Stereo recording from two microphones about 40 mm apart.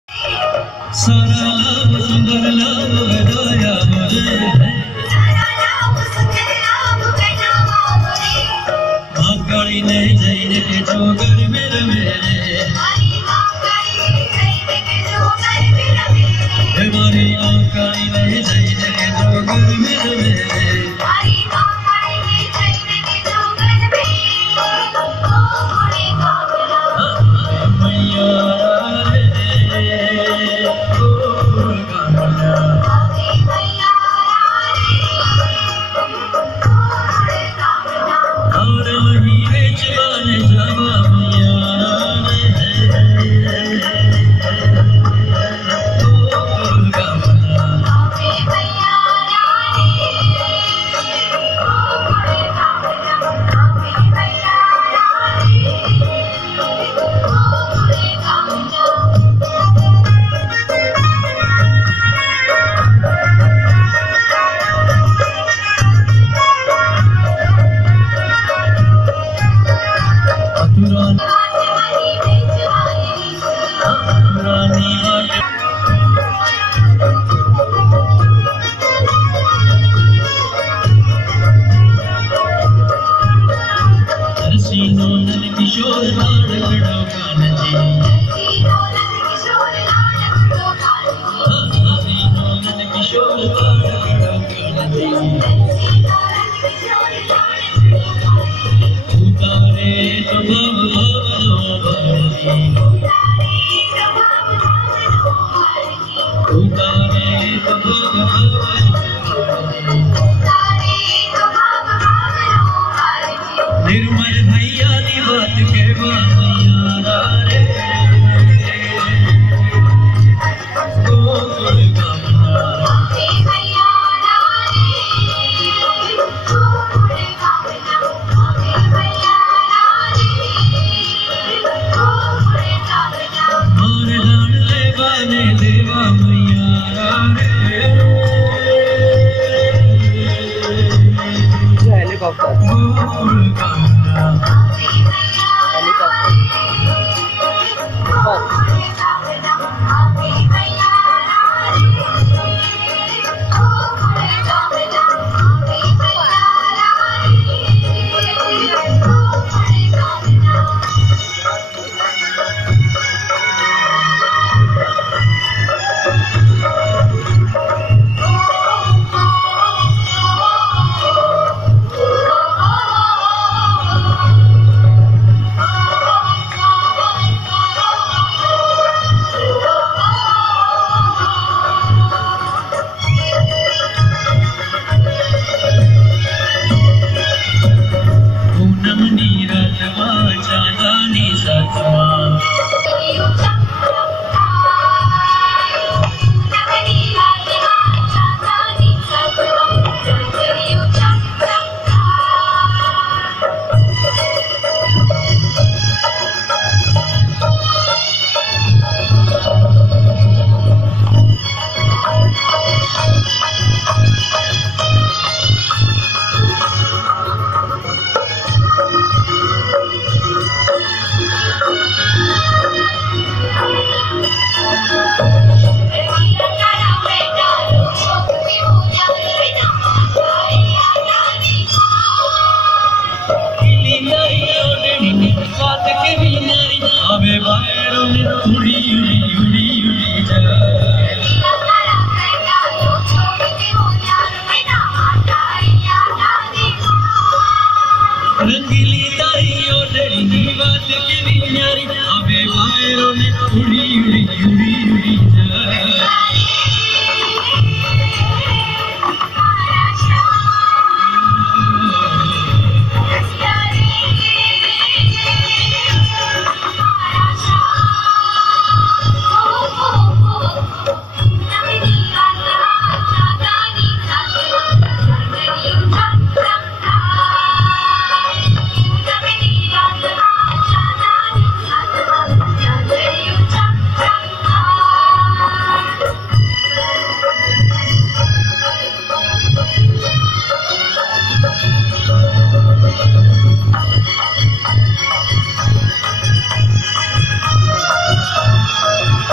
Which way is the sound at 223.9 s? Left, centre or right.
Left.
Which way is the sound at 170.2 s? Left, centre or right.
Centre.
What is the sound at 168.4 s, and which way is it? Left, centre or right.
Music, left.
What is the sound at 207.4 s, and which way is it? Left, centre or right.
Music, left.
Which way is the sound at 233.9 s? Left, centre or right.
Centre.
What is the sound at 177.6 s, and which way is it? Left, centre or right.
Music, centre.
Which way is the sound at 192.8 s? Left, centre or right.
Centre.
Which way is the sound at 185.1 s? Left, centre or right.
Centre.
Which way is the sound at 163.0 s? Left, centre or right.
Centre.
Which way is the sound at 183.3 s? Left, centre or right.
Centre.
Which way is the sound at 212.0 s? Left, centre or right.
Left.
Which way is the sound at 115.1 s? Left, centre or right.
Right.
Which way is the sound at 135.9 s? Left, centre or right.
Left.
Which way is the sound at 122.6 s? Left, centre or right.
Centre.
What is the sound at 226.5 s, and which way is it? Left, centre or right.
Music, centre.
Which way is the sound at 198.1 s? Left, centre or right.
Left.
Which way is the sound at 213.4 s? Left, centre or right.
Centre.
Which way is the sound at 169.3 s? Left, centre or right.
Left.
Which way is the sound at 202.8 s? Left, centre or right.
Left.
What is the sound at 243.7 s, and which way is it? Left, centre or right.
Music, left.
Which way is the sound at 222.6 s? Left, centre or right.
Centre.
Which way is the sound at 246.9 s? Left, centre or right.
Centre.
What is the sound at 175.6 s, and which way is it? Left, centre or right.
Music, right.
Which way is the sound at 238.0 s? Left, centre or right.
Left.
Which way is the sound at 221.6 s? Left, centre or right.
Right.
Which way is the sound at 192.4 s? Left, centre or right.
Right.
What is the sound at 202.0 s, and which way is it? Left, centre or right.
Music, centre.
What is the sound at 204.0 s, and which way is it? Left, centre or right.
Music, left.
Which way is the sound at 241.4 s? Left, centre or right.
Left.